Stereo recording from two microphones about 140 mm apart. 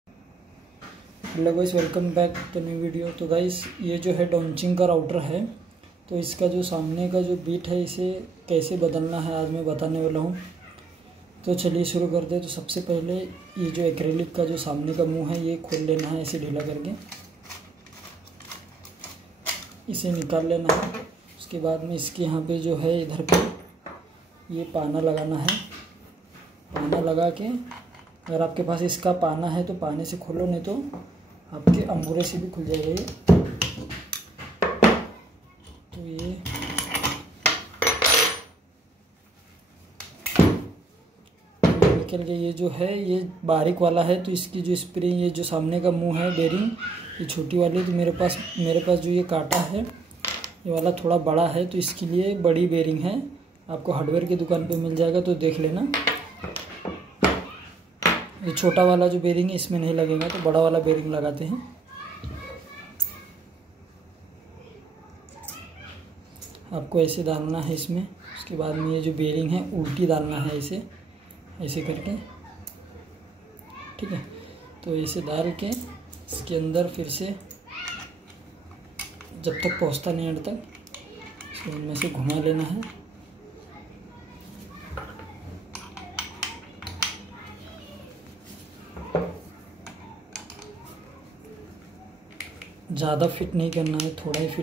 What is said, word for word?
Hello guys, welcome back to new video. तो guys ये जो है डॉन्चिंग का राउटर है, तो इसका जो सामने का जो बिट है इसे कैसे बदलना है आज मैं बताने वाला हूँ। तो चलिए शुरू कर दे। तो सबसे पहले ये जो एक्रेलिक का जो सामने का मुंह है ये खोल लेना है, ऐसे ढीला करके इसे निकाल लेना है। उसके बाद में इसके यहाँ पे जो है इधर पे ये पाना लगाना है। पाना लगा के अगर आपके पास इसका पाना है तो पाने से खोलो, नहीं तो आपके अंगूरे से भी खुल जाएगा ये। तो ये निकल गया। ये जो है ये बारीक वाला है, तो इसकी जो स्प्रिंग ये जो सामने का मुंह है बेरिंग ये छोटी वाली, तो मेरे पास मेरे पास जो ये काटा है ये वाला थोड़ा बड़ा है, तो इसके लिए बड़ी बेरिंग है। आपको हार्डवेयर की दुकान पे मिल जाएगा, तो देख लेना। ये छोटा वाला जो बेरिंग है इसमें नहीं लगेगा, तो बड़ा वाला बेरिंग लगाते हैं। आपको ऐसे डालना है इसमें। उसके बाद में ये जो बेरिंग है उल्टी डालना है, ऐसे ऐसे करके, ठीक है। तो ऐसे डाल के इसके अंदर फिर से जब तक पहुंचता नहीं अंदर तक इसको इनमें से घुमा लेना है। ज़्यादा फिट नहीं करना है, थोड़ा ही फिट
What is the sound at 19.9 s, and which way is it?
Speech, 40° right (ahead or behind).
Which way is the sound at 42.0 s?
40° right (ahead or behind).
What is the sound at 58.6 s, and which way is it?
Speech, 40° right (ahead or behind).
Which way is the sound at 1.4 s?
35° right (ahead or behind).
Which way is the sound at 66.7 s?
45° right (ahead or behind).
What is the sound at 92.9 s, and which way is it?
Speech, 40° right (ahead or behind).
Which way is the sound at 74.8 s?
45° right (ahead or behind).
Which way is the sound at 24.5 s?
40° right (ahead or behind).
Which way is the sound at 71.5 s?
45° right (ahead or behind).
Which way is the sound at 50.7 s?
45° right (ahead or behind).